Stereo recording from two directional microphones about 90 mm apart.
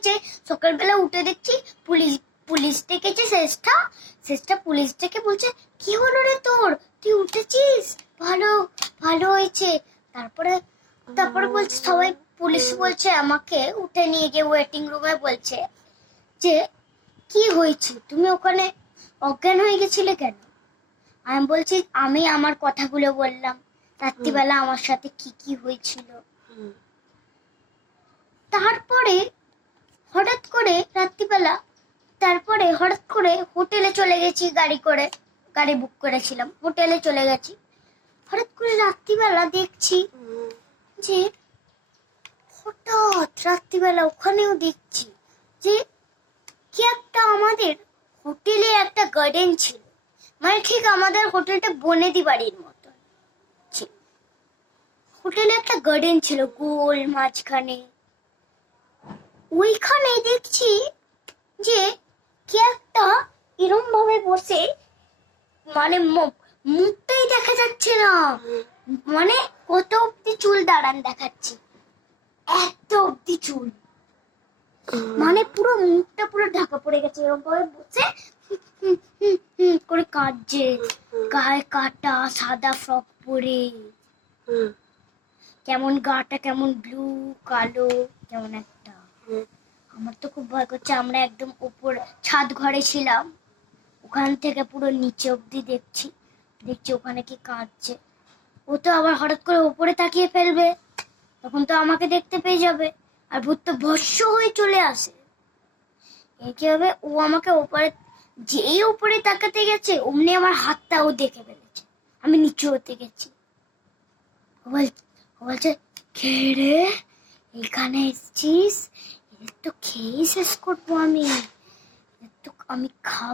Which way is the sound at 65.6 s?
30° left (ahead or behind).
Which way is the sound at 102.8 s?
20° left (ahead or behind).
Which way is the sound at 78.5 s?
20° left (ahead or behind).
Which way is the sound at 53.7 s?
20° left (ahead or behind).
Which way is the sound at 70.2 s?
35° left (ahead or behind).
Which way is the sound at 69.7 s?
10° left (ahead or behind).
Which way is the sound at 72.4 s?
35° left (ahead or behind).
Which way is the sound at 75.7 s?
30° left (ahead or behind).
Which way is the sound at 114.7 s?
15° left (ahead or behind).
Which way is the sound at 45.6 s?
20° left (ahead or behind).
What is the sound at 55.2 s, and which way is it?
Speech, 15° left (ahead or behind).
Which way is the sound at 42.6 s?
20° left (ahead or behind).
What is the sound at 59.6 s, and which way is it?
A child's voice, 15° left (ahead or behind).